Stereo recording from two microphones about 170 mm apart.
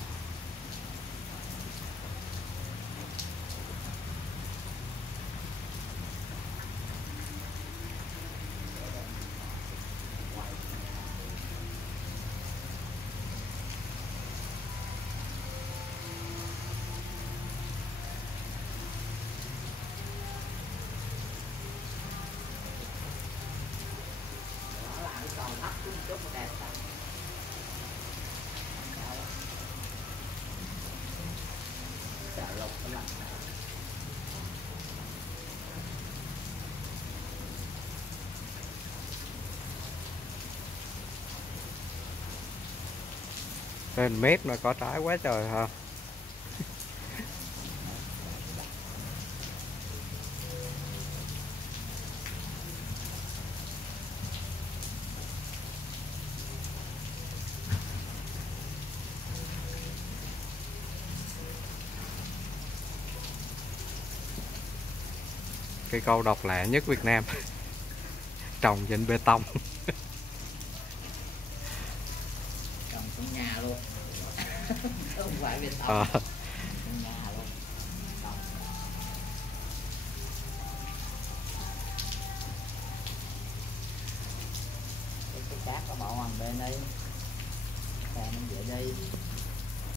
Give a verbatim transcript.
Trên mét mà có trái quá trời ha. Cái câu độc lạ nhất Việt Nam trồng trên bê tông. Trồng trong nhà luôn. Không phải bê tông. À. Trong nhà luôn. Cái, cái cát có bỏ hoàng bên đây. Xe nó dễ đi.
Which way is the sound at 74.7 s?
65° left (ahead or behind).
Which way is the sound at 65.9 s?
5° left (ahead or behind).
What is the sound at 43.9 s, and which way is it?
Speech, 10° left (ahead or behind).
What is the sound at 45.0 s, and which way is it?
Speech, 10° left (ahead or behind).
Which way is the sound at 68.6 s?
5° left (ahead or behind).